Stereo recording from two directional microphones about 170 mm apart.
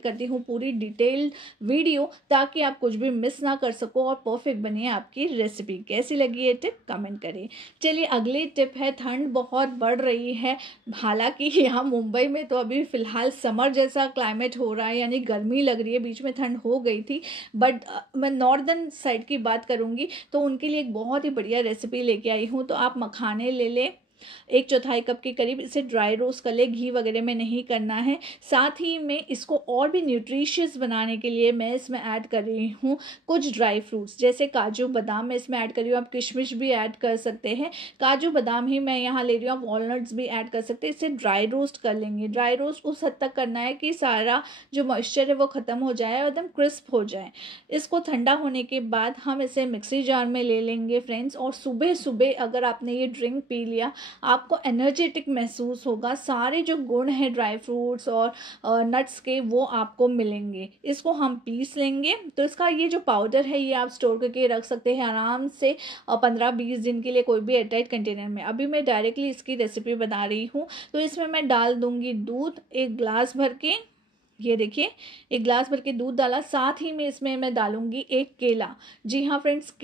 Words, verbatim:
करती हूँ पूरी डिटेल वीडियो, ताकि आप कुछ भी मिस ना कर सको और परफेक्ट बने आपकी रेसिपी। कैसी लगी ये टिप कमेंट करें। चलिए अगली टिप है, ठंड बहुत बढ़ रही है। हालांकि यहाँ मुंबई में तो अभी फ़िलहाल समर जैसा क्लाइमेट हो रहा है, यानी गर्मी लग रही है, बीच में ठंड हो गई थी, बट मैं नॉर्दर्न साइड की बात करूँगी तो उनके लिए एक बहुत ही बढ़िया रेसिपी लेके आई हूँ। तो आप मखाने ले लें, एक चौथाई कप के करीब, इसे ड्राई रोस्ट कर ले, घी वगैरह में नहीं करना है। साथ ही में इसको और भी न्यूट्रिशियस बनाने के लिए मैं इसमें ऐड कर रही हूँ कुछ ड्राई फ्रूट्स, जैसे काजू बादाम मैं इसमें ऐड कर रही हूँ। आप किशमिश भी ऐड कर सकते हैं, काजू बादाम ही मैं यहाँ ले रही हूँ, आप वॉलनट्स भी ऐड कर सकते हैं। इसे ड्राई रोस्ट कर लेंगे। ड्राई रोस्ट उस हद तक करना है कि सारा जो मॉइस्चर है वो ख़त्म हो जाए और एकदम क्रिस्प हो जाए। इसको ठंडा होने के बाद हम इसे मिक्सी जार में ले लेंगे फ्रेंड्स। और सुबह सुबह अगर आपने ये ड्रिंक पी लिया, आपको एनर्जेटिक महसूस होगा, सारे जो गुण हैं ड्राई फ्रूट्स और नट्स के वो आपको मिलेंगे। इसको हम पीस लेंगे। तो इसका ये जो पाउडर है ये आप स्टोर करके रख सकते हैं आराम से पंद्रह बीस दिन के लिए कोई भी एयरटाइट कंटेनर में। अभी मैं डायरेक्टली इसकी रेसिपी बना रही हूँ। तो इसमें मैं डाल दूँगी दूध, एक गिलास भर के, ये देखिए एक गिलास भर के दूध डाला। साथ ही में इसमें मैं डालूंगी एक केला। जी हाँ फ्रेंड्स,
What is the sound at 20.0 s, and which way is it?
A woman's voice, 30° right (ahead or behind).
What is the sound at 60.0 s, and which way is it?
Speech, 30° right (ahead or behind).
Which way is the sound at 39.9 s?
30° right (ahead or behind).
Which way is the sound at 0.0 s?
30° right (ahead or behind).